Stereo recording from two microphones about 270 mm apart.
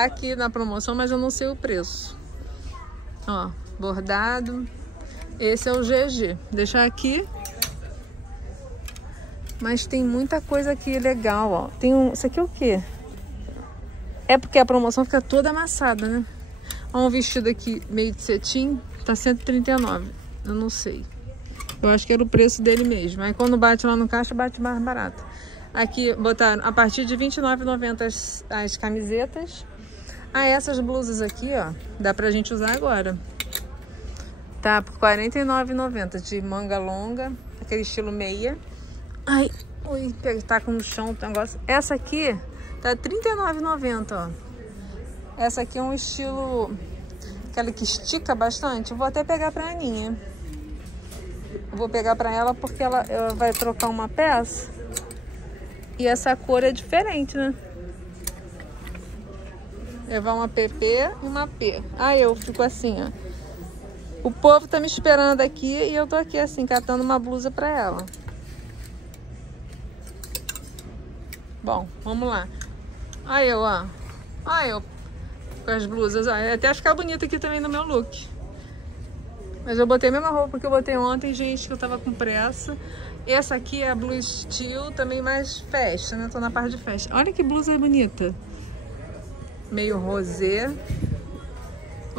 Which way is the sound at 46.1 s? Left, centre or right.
Centre.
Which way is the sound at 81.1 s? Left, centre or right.
Right.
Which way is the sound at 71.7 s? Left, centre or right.
Right.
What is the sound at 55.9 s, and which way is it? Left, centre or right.
Speech, centre.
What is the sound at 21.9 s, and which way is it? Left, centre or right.
Speech, right.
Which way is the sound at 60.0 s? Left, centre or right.
Centre.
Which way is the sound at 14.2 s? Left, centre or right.
Centre.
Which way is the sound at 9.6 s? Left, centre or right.
Centre.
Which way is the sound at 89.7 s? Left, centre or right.
Centre.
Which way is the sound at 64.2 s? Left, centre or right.
Centre.